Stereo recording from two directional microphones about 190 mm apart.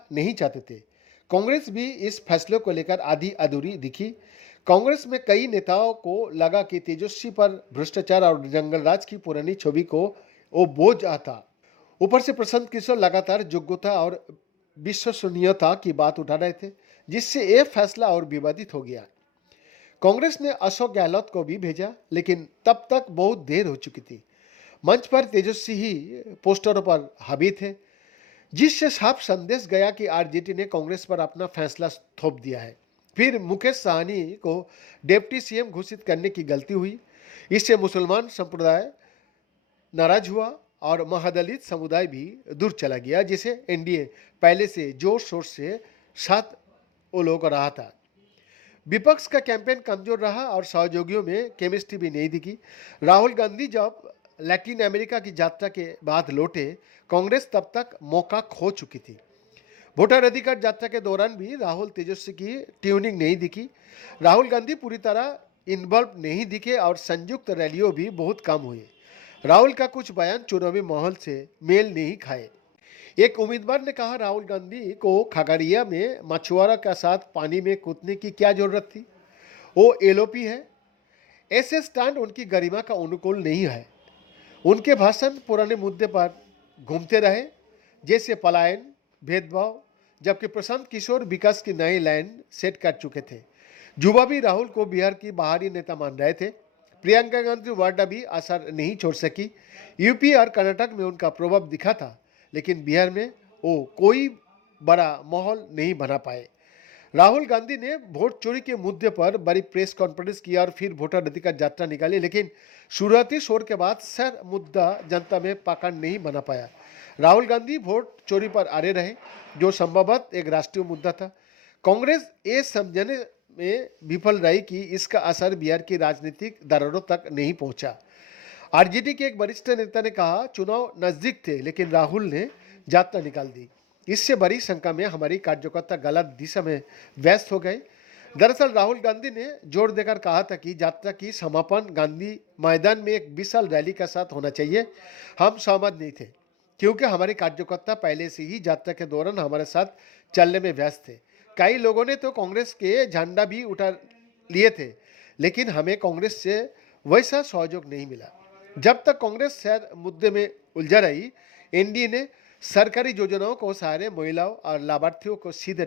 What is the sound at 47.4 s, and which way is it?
Speech, 45° left (ahead or behind).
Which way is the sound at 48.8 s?
45° left (ahead or behind).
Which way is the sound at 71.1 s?
50° left (ahead or behind).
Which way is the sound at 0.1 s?
35° left (ahead or behind).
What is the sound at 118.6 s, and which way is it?
Speech, 50° left (ahead or behind).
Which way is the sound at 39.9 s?
45° left (ahead or behind).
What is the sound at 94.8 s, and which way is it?
Speech, 45° left (ahead or behind).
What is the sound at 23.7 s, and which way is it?
Speech, 40° left (ahead or behind).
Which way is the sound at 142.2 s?
50° left (ahead or behind).